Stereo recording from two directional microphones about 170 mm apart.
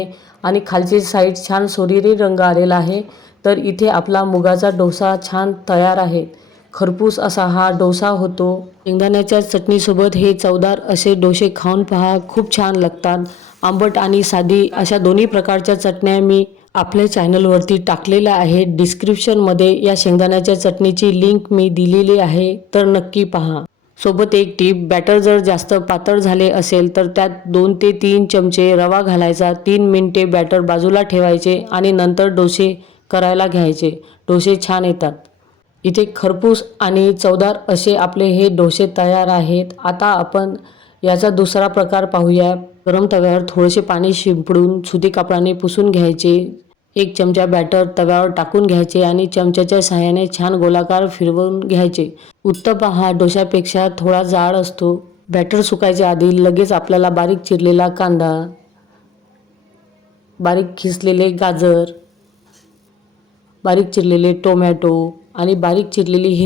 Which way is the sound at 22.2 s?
40° left (ahead or behind).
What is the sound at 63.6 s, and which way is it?
A woman's voice, 30° left (ahead or behind).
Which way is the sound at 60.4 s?
25° left (ahead or behind).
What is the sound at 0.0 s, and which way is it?
A woman's voice, 20° left (ahead or behind).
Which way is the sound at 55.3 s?
45° left (ahead or behind).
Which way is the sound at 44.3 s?
40° left (ahead or behind).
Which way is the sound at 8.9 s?
50° left (ahead or behind).